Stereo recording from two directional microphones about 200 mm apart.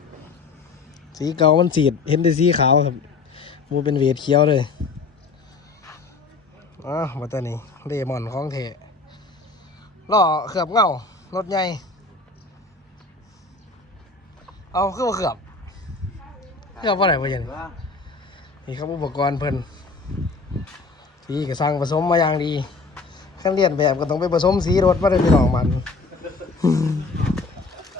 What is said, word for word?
สีเก่ามันสีดเห็นได้สีขาวครับมูเป็นเวทเขียวเลยอ๋อมาตัวนี้เลมอนของเทล่อเขือบเงารถใหญ่เอาขึ้นมาเขือบเขือบว่าไหนวะยันนี่ครับอุปกรณ์เพิ่นสีกระสังผสมมาอย่างดีขั้นเรียนแบบก็ต้องไปผสมสีรถมาได้พี่น้องมัน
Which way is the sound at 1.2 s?
20° left (ahead or behind).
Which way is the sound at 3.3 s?
25° left (ahead or behind).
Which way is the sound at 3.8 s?
25° left (ahead or behind).